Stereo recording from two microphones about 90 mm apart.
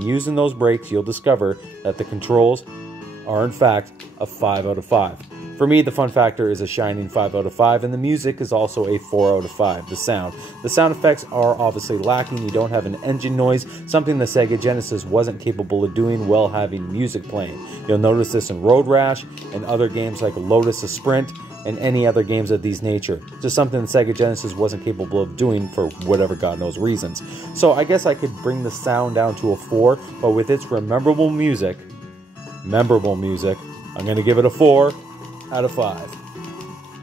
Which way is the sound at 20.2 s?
25° right (ahead or behind).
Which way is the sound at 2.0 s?
90° left.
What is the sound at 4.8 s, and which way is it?
Speech, 20° right (ahead or behind).